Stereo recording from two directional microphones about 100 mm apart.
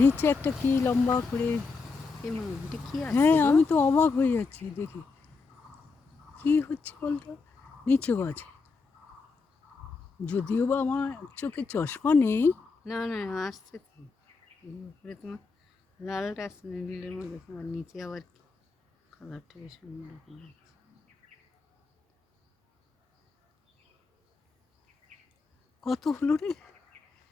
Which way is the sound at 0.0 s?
15° left (ahead or behind).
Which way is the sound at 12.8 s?
Centre (ahead or behind).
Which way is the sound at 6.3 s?
15° left (ahead or behind).